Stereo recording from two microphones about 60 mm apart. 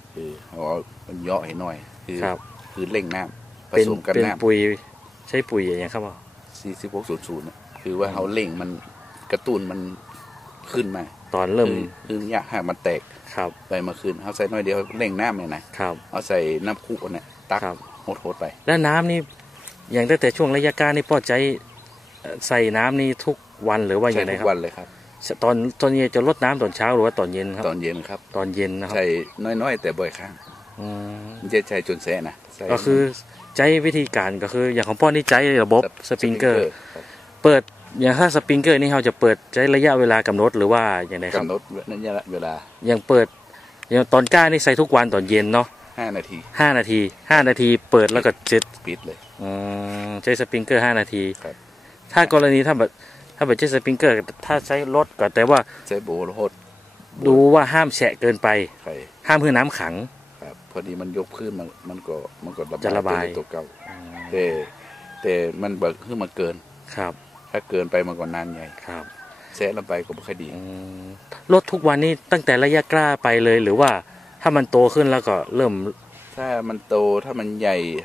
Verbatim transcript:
คือเอามันเยาะให้หน่อยคือคือเร่งน้ำผสมกันน้ำเป็นปุ๋ยใช้ปุ๋ยอย่างครับว่าสี่สิบหกศูนย์ศูนย์คือว่าเขาเร่งมันกระตุ้นมันขึ้นมาตอนเริ่มคือหญ้าหากมันแตกไปมาคืนเขาใส่น้อยเดียวเร่งน้ำเลยนะเอาใส่น้ำคุเนี่ยตักโหดๆไปแล้วน้ำนี่อย่างตั้งแต่ช่วงระยะการนี่ป้อใจใส่น้ำนี่ทุกวันหรือว่าอย่างไรครับทุกวันเลยครับตอนตอนเย็นจะลดน้ำตอนเช้าหรือว่าตอนเย็นครับตอนเย็นครับตอนเย็นนะครับใส่น้อยๆแต่บ่อยครั้งจะใช้จนแสนะก็คือใช้วิธีการก็คืออย่างของป้อนี่ใช้ระบบสปริงเกอร์เปิดอย่างถ้าสปริงเกอร์นี่เราจะเปิดใช้ระยะเวลากำหนดหรือว่าอย่างไรครับกำหนดระยะเวลาอย่างเปิดอย่างตอนก้านี่ใส่ทุกวันตอนเย็นเนาะห้านาทีห้านาทีห้านาทีเปิดแล้วก็เจ็ดปิดเลยอ๋อใช้สปริงเกอร์ห้านาทีถ้ากรณีถ้าแบบถ้าแบบใช้สปริงเกอร์ถ้าใช้รถก็แต่ว่าใช้โบรถดูว่าห้ามแฉะเกินไปห้ามเพื่อน้ำขังพอดีมันยกขึ้นมันมันก็มันก็จะระบายตัวเก่าแต่แต่มันแบบขึ้นมาเกินครับถ้าเกินไปมันก็นานใหญ่ครับแฉะลงไปก็ไม่ค่อยดีรถทุกวันนี้ตั้งแต่ระยะกล้าไปเลยหรือว่าถ้ามันโตขึ้นแล้วก็เริ่มถ้ามันโตถ้ามันใหญ่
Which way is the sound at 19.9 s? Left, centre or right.
Centre.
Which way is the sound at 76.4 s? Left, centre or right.
Centre.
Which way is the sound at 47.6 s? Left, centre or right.
Centre.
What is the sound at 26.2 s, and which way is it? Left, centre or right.
Speech, centre.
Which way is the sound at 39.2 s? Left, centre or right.
Centre.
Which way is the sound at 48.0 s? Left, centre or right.
Centre.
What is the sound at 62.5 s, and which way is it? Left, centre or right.
Fowl, centre.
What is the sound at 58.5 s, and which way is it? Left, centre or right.
Speech, centre.